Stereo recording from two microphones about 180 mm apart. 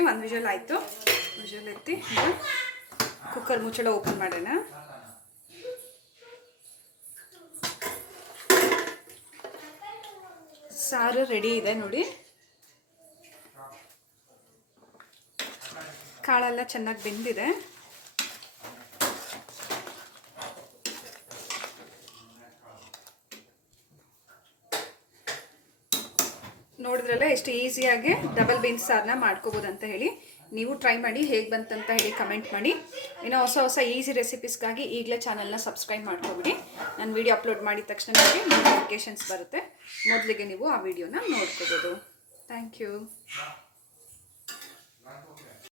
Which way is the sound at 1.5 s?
70° left (ahead or behind).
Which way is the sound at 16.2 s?
45° left (ahead or behind).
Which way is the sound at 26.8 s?
45° left (ahead or behind).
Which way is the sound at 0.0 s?
55° left (ahead or behind).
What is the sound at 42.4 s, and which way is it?
Speech, 55° left (ahead or behind).